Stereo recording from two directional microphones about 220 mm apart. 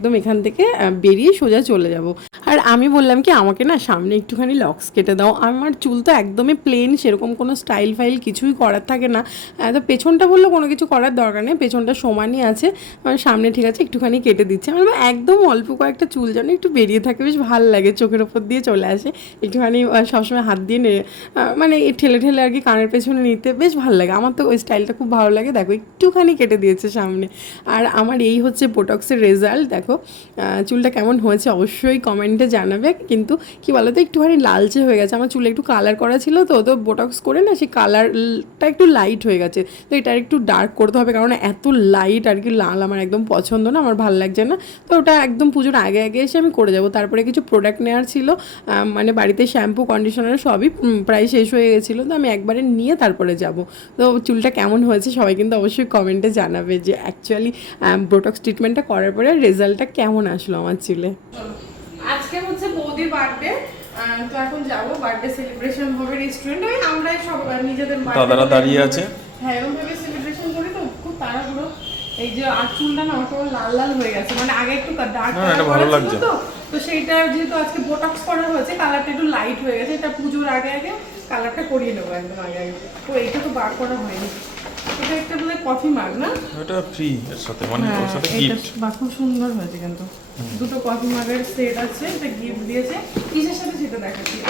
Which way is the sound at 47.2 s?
40° left (ahead or behind).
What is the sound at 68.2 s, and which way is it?
A man's voice, 5° left (ahead or behind).